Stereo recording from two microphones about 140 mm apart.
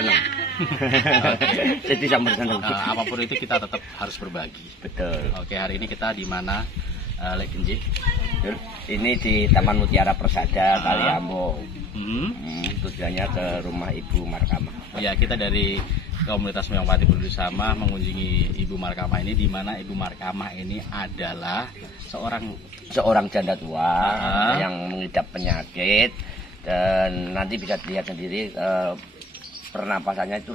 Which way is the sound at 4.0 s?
25° left (ahead or behind).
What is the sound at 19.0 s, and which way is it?
Speech, 20° left (ahead or behind).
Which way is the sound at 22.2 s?
10° left (ahead or behind).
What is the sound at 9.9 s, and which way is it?
A man's voice, 15° left (ahead or behind).